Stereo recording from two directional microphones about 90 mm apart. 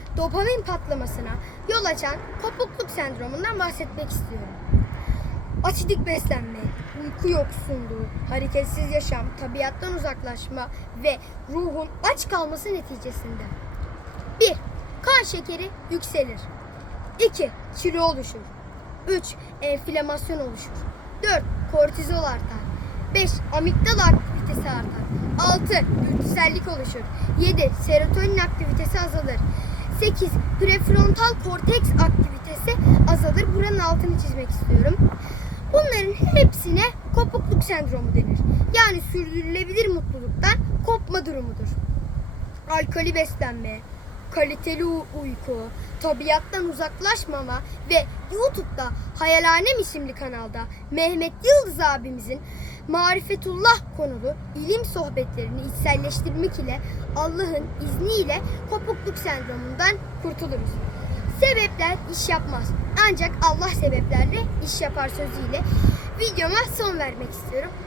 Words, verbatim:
dopamin patlamasına yol açan kopukluk sendromundan bahsetmek istiyorum. Asidik beslenme, uyku yoksunluğu, hareketsiz yaşam, tabiattan uzaklaşma ve ruhun aç kalması neticesinde bir Kan şekeri yükselir. iki Kilo oluşur. üç Enflamasyon oluşur. dört Kortizol artar. beş Amigdala aktivitesi artar. altı Dürtüsellik oluşur. yedi Serotonin aktivitesi azalır. sekiz Prefrontal korteks aktivitesi azalır. Buranın altını çizmek istiyorum. Bunların hepsine kopukluk sendromu denir. Yani sürdürülebilir mutluluktan kopma durumudur. Alkali beslenme, kaliteli uyku, tabiattan uzaklaşmama ve YouTube'da Hayal Alem isimli kanalda Mehmet Yıldız abimizin Marifetullah konulu ilim sohbetlerini içselleştirmek ile Allah'ın izniyle kopukluk sendromundan kurtuluruz. Sebepler iş yapmaz. Ancak Allah sebeplerle iş yapar sözüyle videoma son vermek istiyorum.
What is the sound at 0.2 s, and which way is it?
A woman's voice, 40° left (ahead or behind).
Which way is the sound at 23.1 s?
45° left (ahead or behind).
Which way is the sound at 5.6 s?
45° left (ahead or behind).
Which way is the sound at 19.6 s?
45° left (ahead or behind).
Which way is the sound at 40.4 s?
40° left (ahead or behind).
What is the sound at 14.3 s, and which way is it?
A woman's voice, 45° left (ahead or behind).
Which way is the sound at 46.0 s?
40° left (ahead or behind).